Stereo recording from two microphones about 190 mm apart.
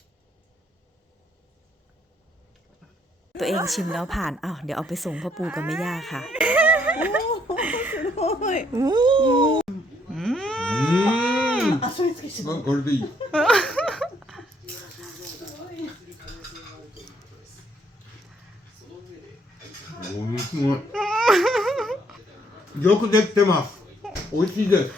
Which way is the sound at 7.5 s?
5° right (ahead or behind).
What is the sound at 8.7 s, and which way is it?
Speech, 20° right (ahead or behind).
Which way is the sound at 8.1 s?
35° left (ahead or behind).